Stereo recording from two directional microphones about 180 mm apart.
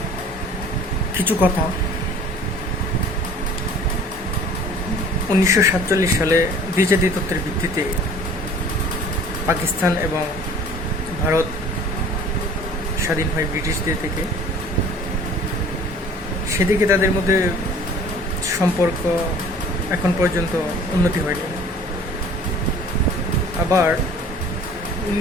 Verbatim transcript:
কিছু কথা উনিশশো সাতচল্লিশ সালে দ্বিজাতি তত্ত্বের ভিত্তিতে পাকিস্তান এবং ভারত স্বাধীন হয় ব্রিটিশদের থেকে। সেদিকে তাদের মধ্যে সম্পর্ক এখন পর্যন্ত উন্নতি হয়নি। আবার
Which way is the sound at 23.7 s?
15° right (ahead or behind).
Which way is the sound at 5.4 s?
15° right (ahead or behind).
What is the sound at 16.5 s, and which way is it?
A man's voice, 15° right (ahead or behind).